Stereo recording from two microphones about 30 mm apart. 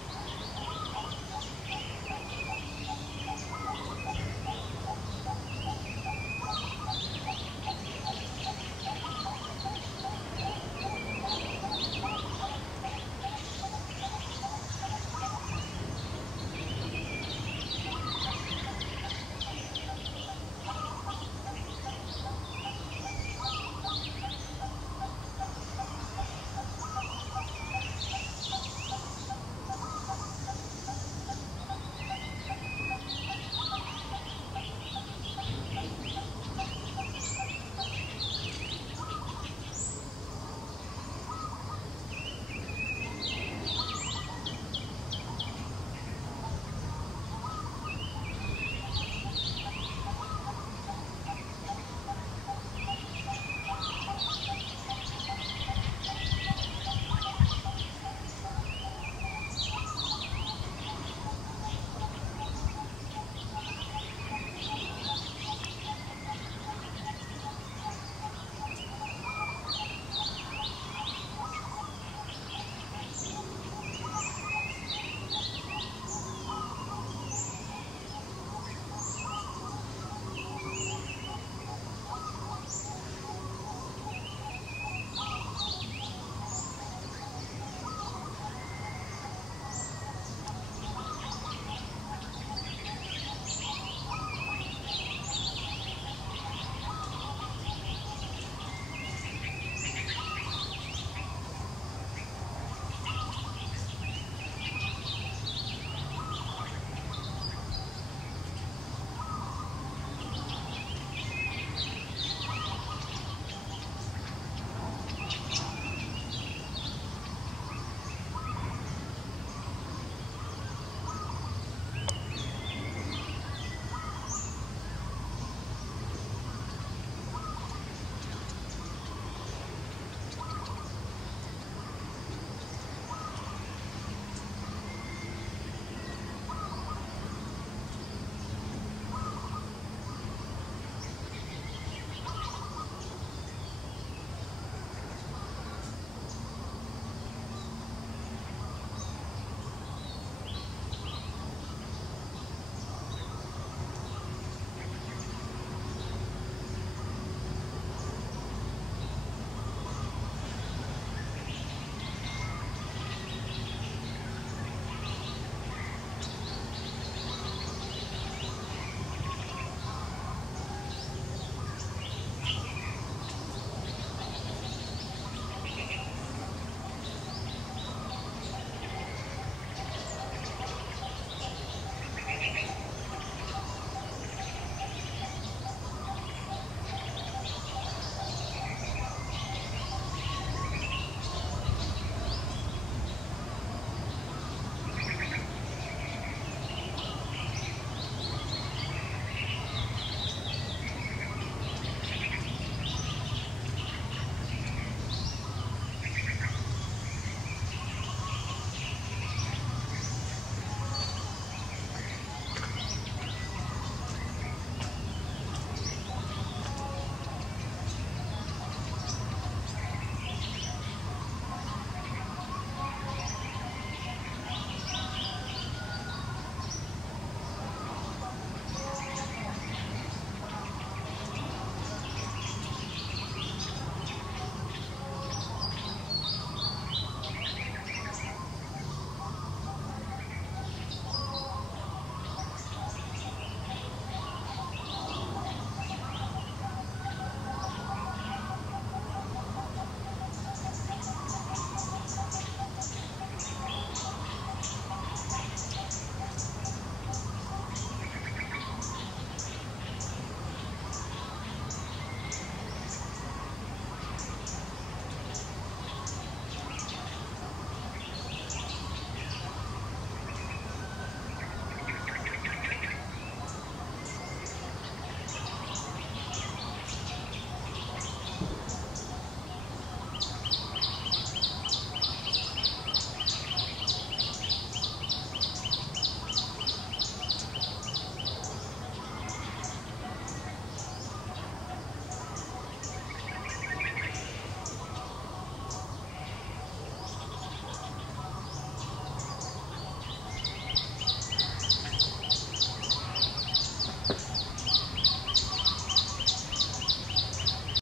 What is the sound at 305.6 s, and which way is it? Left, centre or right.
Insect, left.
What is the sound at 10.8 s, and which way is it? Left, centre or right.
Bird, centre.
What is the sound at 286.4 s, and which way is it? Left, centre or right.
Bird vocalization, left.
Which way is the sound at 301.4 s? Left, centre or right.
Left.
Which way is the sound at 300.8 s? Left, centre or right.
Left.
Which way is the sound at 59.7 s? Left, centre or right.
Centre.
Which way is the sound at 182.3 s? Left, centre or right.
Centre.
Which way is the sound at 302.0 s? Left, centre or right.
Left.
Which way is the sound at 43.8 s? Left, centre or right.
Centre.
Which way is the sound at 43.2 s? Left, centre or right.
Centre.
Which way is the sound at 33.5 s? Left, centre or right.
Centre.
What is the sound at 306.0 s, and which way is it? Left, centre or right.
Bird vocalization, centre.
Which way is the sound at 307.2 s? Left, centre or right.
Left.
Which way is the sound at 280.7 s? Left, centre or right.
Left.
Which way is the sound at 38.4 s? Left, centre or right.
Centre.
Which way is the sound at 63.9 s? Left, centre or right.
Centre.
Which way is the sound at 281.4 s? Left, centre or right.
Left.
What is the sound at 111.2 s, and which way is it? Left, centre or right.
Bird, centre.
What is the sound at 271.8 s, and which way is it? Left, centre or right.
Cricket, centre.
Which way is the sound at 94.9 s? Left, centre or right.
Centre.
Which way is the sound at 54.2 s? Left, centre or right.
Centre.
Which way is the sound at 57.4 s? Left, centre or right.
Centre.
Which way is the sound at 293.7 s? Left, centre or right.
Centre.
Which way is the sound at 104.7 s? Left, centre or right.
Centre.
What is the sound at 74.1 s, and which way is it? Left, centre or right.
Bird, centre.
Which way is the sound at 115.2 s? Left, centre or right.
Centre.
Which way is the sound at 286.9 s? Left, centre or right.
Left.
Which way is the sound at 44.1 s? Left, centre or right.
Left.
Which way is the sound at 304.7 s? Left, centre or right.
Left.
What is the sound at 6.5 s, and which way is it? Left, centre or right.
Bird, centre.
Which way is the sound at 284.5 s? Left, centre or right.
Left.